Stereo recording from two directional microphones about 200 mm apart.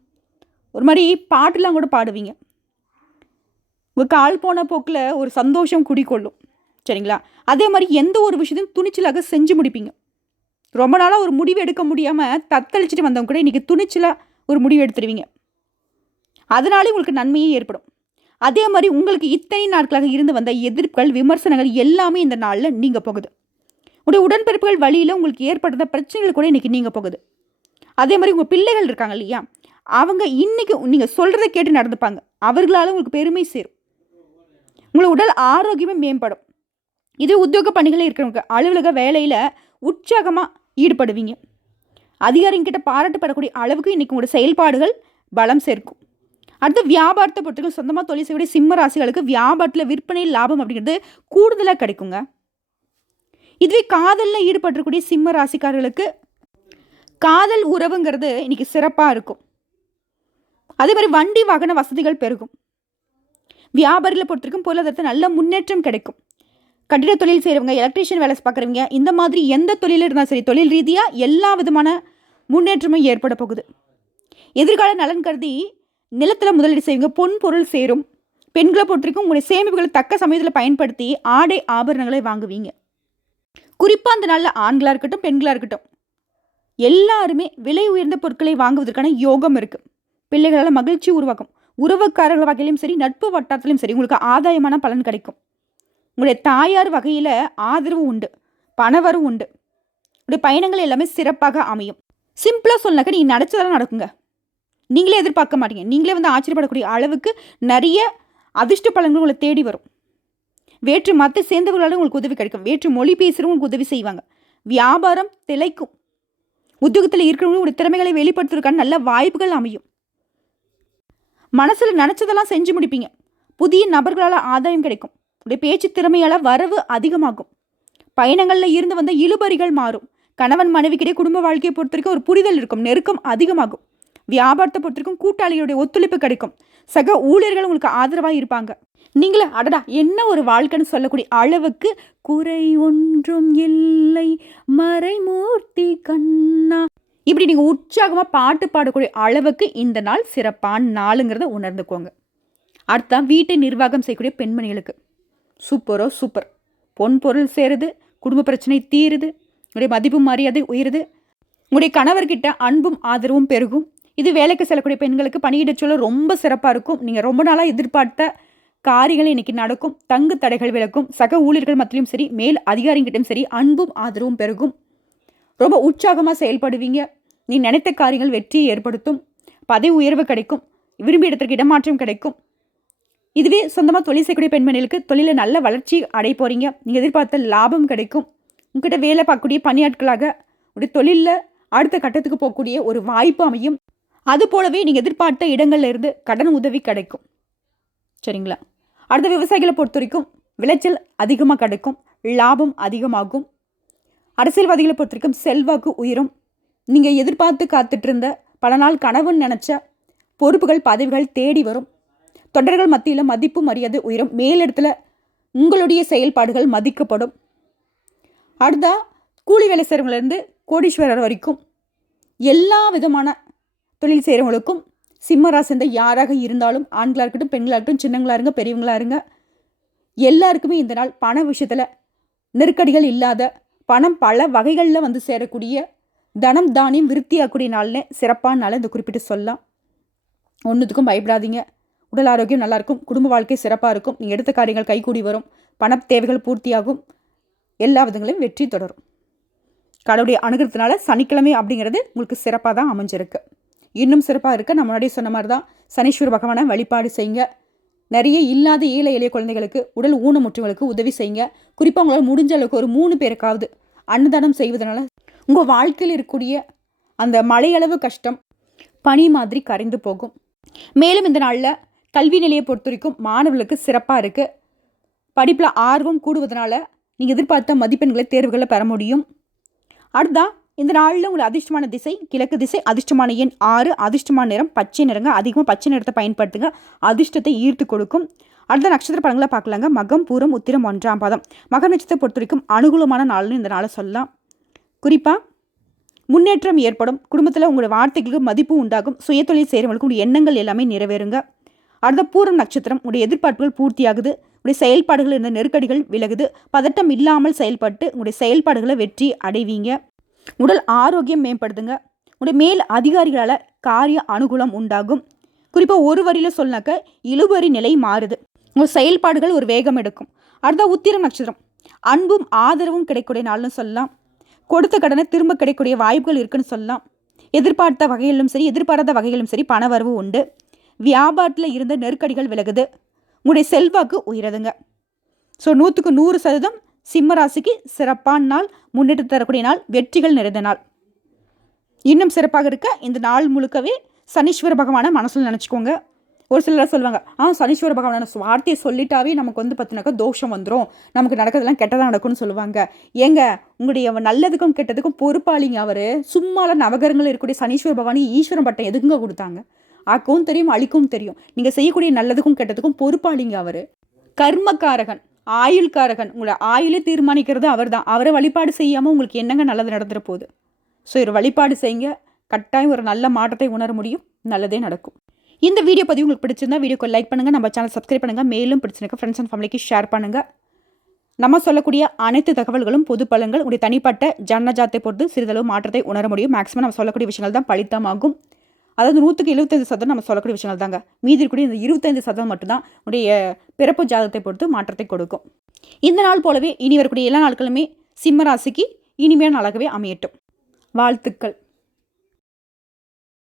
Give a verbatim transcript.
ஒரு மாதிரி பாட்டுலாம் கூட பாடுவீங்க. உங்கள் கால் போன போக்கில் ஒரு சந்தோஷம் குடிக்கொள்ளும். சரிங்களா? அதே மாதிரி எந்த ஒரு விஷயத்தையும் துணிச்சலாக செஞ்சு முடிப்பீங்க. ரொம்ப நாளாக ஒரு முடிவு எடுக்க முடியாமல் தத்தளிச்சுட்டு வந்தவங்க கூட இன்றைக்கி துணிச்சலாக ஒரு முடிவு எடுத்துருவீங்க. அதனாலே உங்களுக்கு நன்மையே ஏற்படும். அதே மாதிரி உங்களுக்கு இத்தனை நாட்களாக இருந்து வந்த எதிர்ப்புகள், விமர்சனங்கள் எல்லாமே இந்த நாளில் நீங்கள் போகுது. உங்களுடைய உடன்பிறப்புகள் வழியில் உங்களுக்கு ஏற்படுத்த பிரச்சனைகள் கூட இன்றைக்கி நீங்கள் போகுது. அதே மாதிரி உங்கள் பிள்ளைகள் இருக்காங்க இல்லையா, அவங்க இன்றைக்கி நீங்கள் சொல்கிறத கேட்டு நடந்துப்பாங்க. அவர்களால் உங்களுக்கு பெருமை சேரும். உங்களோட உடல் ஆரோக்கியமே மேம்படும். இது உத்தியோக பணிகளில் இருக்கிறவங்க அலுவலக வேலையில் உற்சாகமாக ஈடுபடுவீங்க. அதிகாரிங்கிட்ட பாராட்டப்படக்கூடிய அளவுக்கு இன்றைக்கி உங்களோட செயல்பாடுகள் பலம் சேர்க்கும். அடுத்து வியாபாரத்தை பொறுத்தவரைக்கும் சொந்தமாக தொழில் செய்யக்கூடிய சிம்ம ராசிகளுக்கு வியாபாரத்தில் விற்பனை லாபம் அப்படிங்கிறது கூடுதலாக கிடைக்குங்க. இதுவே காதலில் ஈடுபட்டிருக்கக்கூடிய சிம்ம ராசிக்காரர்களுக்கு காதல் உறவுங்கிறது இன்றைக்கி சிறப்பாக இருக்கும். அதே மாதிரி வண்டி வாகன வசதிகள் பெருகும். வியாபாரிகளை பொறுத்தவரைக்கும் பொருளாதாரத்தில் நல்ல முன்னேற்றம் கிடைக்கும். கட்டிட தொழில் செய்கிறவங்க, எலக்ட்ரீஷியன் வேலை பார்க்குறவங்க, இந்த மாதிரி எந்த தொழில் இருந்தாலும் சரி, தொழில் ரீதியாக எல்லா விதமான முன்னேற்றமும் ஏற்பட போகுது. எதிர்கால நலன் கருதி நிலத்தில் முதலீடு செய்வீங்க. பொன் பொருள் சேரும். பெண்களை பொறுத்தவரைக்கும் உங்களுடைய சேமிப்புகளை தக்க சமயத்தில் பயன்படுத்தி ஆடை ஆபரணங்களை வாங்குவீங்க. குறிப்பாக அந்த நாளில் ஆண்களாக இருக்கட்டும் பெண்களாக இருக்கட்டும் எல்லாருமே விலை உயர்ந்த பொருட்களை வாங்குவதற்கான யோகம் இருக்குது. பிள்ளைகளால் மகிழ்ச்சி உருவாக்கும். உறவுக்காரர்கள் வகையிலும் சரி, நட்பு வட்டாரத்திலும் சரி உங்களுக்கு ஆதாயமான பலன் கிடைக்கும். உங்களுடைய தாயார் வகையில் ஆதரவு உண்டு, பணவரும் உண்டு. உங்களுடைய பயணங்கள் எல்லாமே சிறப்பாக அமையும். சிம்பிளாக சொன்னாக்க நீங்கள் நினச்சதெல்லாம் நடக்குங்க. நீங்களே எதிர்பார்க்க மாட்டீங்க. நீங்களே வந்து ஆச்சரியப்படக்கூடிய அளவுக்கு நிறைய அதிர்ஷ்ட பலன்கள் உங்களை தேடி வரும். வேற்று மற்ற சேர்ந்தவர்களால் உங்களுக்கு உதவி கிடைக்கும். வேற்று மொழி பேசுகிறவங்களுக்கு உதவி செய்வாங்க. வியாபாரம் திளைக்கும். உத்தியோகத்தில் இருக்கிறவங்களுடைய திறமைகளை வெளிப்படுத்துவதற்கான நல்ல வாய்ப்புகள் அமையும். மனசில் நினச்சதெல்லாம் செஞ்சு முடிப்பீங்க. புதிய நபர்களால் ஆதாயம் கிடைக்கும். உடைய பேச்சு திறமையால் வரவு அதிகமாகும். பயணங்களில் இருந்து வந்த இழுபறிகள் மாறும். கணவன் மனைவிக்கிடையே குடும்ப வாழ்க்கையை பொறுத்தவரைக்கும் ஒரு புரிதல் இருக்கும். நெருக்கம் அதிகமாகும். வியாபாரத்தை பொறுத்தவரைக்கும் கூட்டாளிகளுடைய ஒத்துழைப்பு கிடைக்கும். சக ஊழியர்கள் உங்களுக்கு ஆதரவாக இருப்பாங்க. நீங்களே அடடா என்ன ஒரு வாழ்க்கைன்னு சொல்லக்கூடிய அளவுக்கு குறை ஒன்றும் இல்லை மறைமூர்த்தி கண்ணா இப்படி நீங்கள் உற்சாகமாக பாட்டு பாடக்கூடிய அளவுக்கு இந்த நாள் சிறப்பான நாளுங்கிறத உணர்ந்துக்கோங்க. அடுத்தா வீட்டை நிர்வாகம் செய்யக்கூடிய பெண்மணிகளுக்கு சூப்பரோ சூப்பர். பொன் பொருள் சேருது. குடும்ப பிரச்சனை தீருது. உங்களுடைய மதிப்பு மரியாதை உயருது. உங்களுடைய கணவர்கிட்ட அன்பும் ஆதரவும் பெருகும். இது வேலைக்கு செல்லக்கூடிய பெண்களுக்கு பணியிட சூழல் ரொம்ப சிறப்பாக இருக்கும். நீங்கள் ரொம்ப நாளாக எதிர்பார்த்த காரியங்கள் இன்றைக்கி நடக்கும். தங்கு தடைகள் விலக்கும். சக ஊழியர்கள் மத்தியிலும் சரி, மேல் அதிகாரிகிட்டும் சரி அன்பும் ஆதரவும் பெருகும். ரொம்ப உற்சாகமாக செயல்படுவீங்க. நீ நினைத்த காரியங்கள் வெற்றியை ஏற்படுத்தும். பதவி உயர்வு கிடைக்கும். விரும்பிய இடத்திற்கு இடமாற்றம் கிடைக்கும். இதுவே சொந்தமாக தொழில் செய்யக்கூடிய பெண்மணிகளுக்கு தொழிலில் நல்ல வளர்ச்சி அடைய போகிறீங்க. நீங்கள் எதிர்பார்த்த லாபம் கிடைக்கும். உங்கள்கிட்ட வேலை பார்க்கக்கூடிய பணியாட்களாக உடைய தொழிலில் அடுத்த கட்டத்துக்கு போகக்கூடிய ஒரு வாய்ப்பு அமையும். அது போலவே நீங்கள் எதிர்பார்த்த இடங்கள்ல இருந்து கடன் உதவி கிடைக்கும். சரிங்களா? அடுத்த விவசாயிகளை பொறுத்த வரைக்கும் விளைச்சல் அதிகமாக கிடைக்கும். லாபம் அதிகமாகும். அரசியல்வாதிகளை பொறுத்த வரைக்கும் செல்வாக்கு உயரும். நீங்கள் எதிர்பார்த்து காத்துட்டு இருந்த பல நாள் கனவுன்னு நினச்ச பொறுப்புகள் பதவிகள் தேடி வரும். தொண்டர்கள் மத்தியில் மதிப்பு மரியாதை உயரும். மேலிடத்தில் உங்களுடைய செயல்பாடுகள் மதிக்கப்படும். அடுத்தா கூலி வேலை செய்கிறவங்களிருந்து கோடீஸ்வரர் வரைக்கும் எல்லா விதமான தொழில் செய்கிறவங்களுக்கும் சிம்மராசி சேர்ந்த யாராக இருந்தாலும் ஆண்களாக இருக்கட்டும் பெண்களாக இருக்கட்டும் சின்னங்களாக இருங்க பெரியவங்களாக இருங்க எல்லாருக்குமே இந்த நாள் பண விஷயத்தில் நெருக்கடிகள் இல்லாத பணம் பல வகைகளில் வந்து சேரக்கூடிய தனம் தானியம் விருத்தியாகக்கூடிய நாள்னு சிறப்பான நாள் இந்த குறிப்பிட்டு சொல்லலாம். ஒன்றுத்துக்கும் பயப்படாதீங்க. உடல் ஆரோக்கியம் நல்லாயிருக்கும். குடும்ப வாழ்க்கை சிறப்பாக இருக்கும். நீங்கள் எடுத்த காரியங்கள் கைகூடி வரும். பண தேவைகள் பூர்த்தியாகும். எல்லா விதங்களையும் வெற்றி தொடரும். கடவுளுடைய அணுகிறதுனால சனிக்கிழமை அப்படிங்கிறது உங்களுக்கு சிறப்பாக தான் அமைஞ்சிருக்கு. இன்னும் சிறப்பாக இருக்க நம்ம முன்னாடியே சொன்ன மாதிரி தான் சனீஸ்வர பகவானை வழிபாடு செய்யுங்க. நிறைய இல்லாத ஏழை எளிய குழந்தைகளுக்கு உடல் ஊனமுற்றவங்களுக்கு உதவி செய்யுங்க. குறிப்பாக உங்களால் முடிஞ்ச அளவுக்கு ஒரு மூணு பேருக்காவது அன்னதானம் செய்வதனால உங்கள் வாழ்க்கையில் இருக்கக்கூடிய அந்த மழையளவு கஷ்டம் பனி மாதிரி கரைந்து போகும். மேலும் இந்த நாளில் கல்வி நிலையை பொறுத்த வரைக்கும் மாணவர்களுக்கு சிறப்பாக இருக்குது. படிப்பில் ஆர்வம் கூடுவதனால நீங்கள் எதிர்பார்த்த மதிப்பெண்களை தேர்வுகளை பெற முடியும். அடுத்தா இந்த நாளில் உங்களுக்கு அதிர்ஷ்டமான திசை கிழக்கு திசை, அதிர்ஷ்டமான எண் ஆறு, அதிர்ஷ்டமான நிறம் பச்சை நிறங்க. அதிகமாக பச்சை நிறத்தை பயன்படுத்துங்க. அதிர்ஷ்டத்தை ஈர்த்து கொடுக்கும். அடுத்த நட்சத்திர பலன்களை பார்க்கலாங்க. மகம் பூரம் உத்திரம் ஒன்றாம் பாதம். மகம் நட்சத்திரத்தை பொறுத்த வரைக்கும் அனுகூலமான நாள்னு இந்த நாளை சொல்லலாம். குறிப்பாக முன்னேற்றம் ஏற்படும். குடும்பத்தில் உங்களோட வார்த்தைகளுக்கு மதிப்பு உண்டாகும். சுயதொழில் செய்கிறவங்களுக்கு உங்களுடைய எண்ணங்கள் எல்லாமே நிறைவேறுங்க. அடுத்த பூரம் நட்சத்திரம் உங்களுடைய எதிர்பார்ப்புகள் பூர்த்தியாகுது. உங்களுடைய செயல்பாடுகள் இருந்த நெருக்கடிகள் விலகுது. பதட்டம் இல்லாமல் செயல்பட்டு உங்களுடைய செயல்பாடுகளை வெற்றி அடைவீங்க. உடல் ஆரோக்கியம் மேம்படுத்துங்க. உங்களுடைய மேல் அதிகாரிகளால் காரிய அனுகூலம் உண்டாகும். குறிப்பாக ஒரு வரியில் சொன்னாக்க இழுபறி நிலை மாறுது. உங்கள் செயல்பாடுகள் ஒரு வேகம் எடுக்கும். அடுத்த உத்திரம் நட்சத்திரம் அன்பும் ஆதரவும் கிடைக்கக்கூடிய நாள்னு சொல்லலாம். கொடுத்த கடனை திரும்ப கிடைக்கக்கூடிய வாய்ப்புகள் இருக்குன்னு சொல்லலாம். எதிர்பார்த்த வகையிலும் சரி எதிர்பாராத வகையிலும் சரி பண வரவு உண்டு. வியாபாரத்தில் இருந்த நெருக்கடிகள் விலகுது. உங்களுடைய செல்வாக்கு உயருதுங்க. ஸோ நூற்றுக்கு நூறு சதவீதம் சிம்மராசிக்கு சிறப்பான நாள், முன்னேற்றம் தரக்கூடிய நாள், வெற்றிகள் நிறைந்த நாள். இன்னும் சிறப்பாக இருக்க இந்த நாள் முழுக்கவே சனீஸ்வர பகவானை மனசில் நினச்சிக்கோங்க. ஒரு சிலர் சொல்லுவாங்க, ஆ சனீஸ்வர பகவான வார்த்தையை சொல்லிட்டாவே நமக்கு வந்து பார்த்தினாக்கா தோஷம் வந்துடும், நமக்கு நடக்கிறதுலாம் கெட்டதாக நடக்கும்னு சொல்லுவாங்க. ஏங்க உங்களுடைய நல்லதுக்கும் கெட்டதுக்கும் பொறுப்பாளிங்க அவர். சும்மால நவகரங்கள் இருக்கக்கூடிய சனீஸ்வர பகவானுக்கு ஈஸ்வரன் பட்டம் எதுக்குங்க கொடுத்தாங்க? ஆக்கவும் தெரியும் அழிக்கவும் தெரியும். நீங்கள் செய்யக்கூடிய நல்லதுக்கும் கெட்டதுக்கும் பொறுப்பாளிங்க அவர். கர்மக்காரகன், ஆயுள்காரகன். உங்களை ஆயுளே தீர்மானிக்கிறது அவர் தான். அவரை வழிபாடு செய்யாமல் உங்களுக்கு என்னங்க நல்லது நடந்துட போகுது? ஸோ இவர் வழிபாடு செய்யுங்க. கட்டாயம் ஒரு நல்ல மாற்றத்தை உணர முடியும். நல்லதே நடக்கும். இந்த வீடியோ பதிவு உங்களுக்கு பிடிச்சிருந்தா வீடியோக்கு லைக் பண்ணுங்கள். நம்ம சேனல் சப்ஸ்கிரைப் பண்ணுங்கள். மேலும் பிடிச்சிருக்க ஃப்ரெண்ட்ஸ் அண்ட் ஃபேமிலிக்கு ஷேர் பண்ணுங்கள். நம்ம சொல்லக்கூடிய அனைத்து தகவல்களும் பொது பலன்கள். உங்களுடைய தனிப்பட்ட ஜனஜாத்தை பொறுத்து சிறிதளவு மாற்றத்தை உணர முடியும். மேக்ஸிமம் நம்ம சொல்லக்கூடிய விஷயங்கள் தான் பலித்தமாகும். அதாவது நூற்றுக்கு எழுபத்தைந்து சதவீதம் நம்ம சொல்லக்கூடிய விஷயங்கள் தாங்க. மீதி இருக்கக்கூடிய இந்த இருபத்தைந்து சதவீதம் மட்டும்தான் உடைய பிறப்பு ஜாதகத்தை பொறுத்து மாற்றத்தை கொடுக்கும். இந்த நாள் போலவே இனி வரக்கூடிய எல்லா நாட்களுமே சிம்ம ராசிக்கு இனிமையான நாளாகவே அமையட்டும். வாழ்த்துக்கள்.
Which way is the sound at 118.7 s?
Centre (ahead or behind).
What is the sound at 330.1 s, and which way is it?
A woman's voice, 10° left (ahead or behind).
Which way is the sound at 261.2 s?
20° left (ahead or behind).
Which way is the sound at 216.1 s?
45° left (ahead or behind).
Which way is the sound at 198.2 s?
10° left (ahead or behind).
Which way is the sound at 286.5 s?
10° left (ahead or behind).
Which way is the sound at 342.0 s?
Centre (ahead or behind).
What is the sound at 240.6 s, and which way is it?
Speech, 20° left (ahead or behind).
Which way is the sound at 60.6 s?
Centre (ahead or behind).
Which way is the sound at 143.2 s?
15° left (ahead or behind).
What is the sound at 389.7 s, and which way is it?
Speech, centre (ahead or behind).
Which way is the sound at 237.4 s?
10° left (ahead or behind).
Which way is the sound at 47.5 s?
Centre (ahead or behind).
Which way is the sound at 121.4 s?
5° right (ahead or behind).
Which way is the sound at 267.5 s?
10° left (ahead or behind).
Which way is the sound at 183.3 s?
10° left (ahead or behind).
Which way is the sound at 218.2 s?
20° left (ahead or behind).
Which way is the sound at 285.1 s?
5° left (ahead or behind).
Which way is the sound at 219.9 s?
5° left (ahead or behind).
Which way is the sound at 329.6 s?
Centre (ahead or behind).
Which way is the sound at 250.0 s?
5° left (ahead or behind).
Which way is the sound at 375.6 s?
5° right (ahead or behind).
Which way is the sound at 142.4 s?
10° left (ahead or behind).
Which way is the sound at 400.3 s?
10° left (ahead or behind).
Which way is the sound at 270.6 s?
Centre (ahead or behind).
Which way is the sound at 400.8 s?
10° left (ahead or behind).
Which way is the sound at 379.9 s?
5° left (ahead or behind).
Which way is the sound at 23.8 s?
Centre (ahead or behind).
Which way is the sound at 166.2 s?
10° left (ahead or behind).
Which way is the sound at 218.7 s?
20° left (ahead or behind).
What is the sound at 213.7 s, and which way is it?
A woman's voice, 15° left (ahead or behind).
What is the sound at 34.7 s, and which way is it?
A woman's voice, 5° right (ahead or behind).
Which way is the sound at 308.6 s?
Centre (ahead or behind).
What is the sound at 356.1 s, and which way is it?
A woman's voice, 20° left (ahead or behind).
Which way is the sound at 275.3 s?
10° left (ahead or behind).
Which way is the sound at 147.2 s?
Centre (ahead or behind).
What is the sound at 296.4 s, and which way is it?
Speech, centre (ahead or behind).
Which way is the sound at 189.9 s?
10° left (ahead or behind).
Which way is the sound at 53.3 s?
Centre (ahead or behind).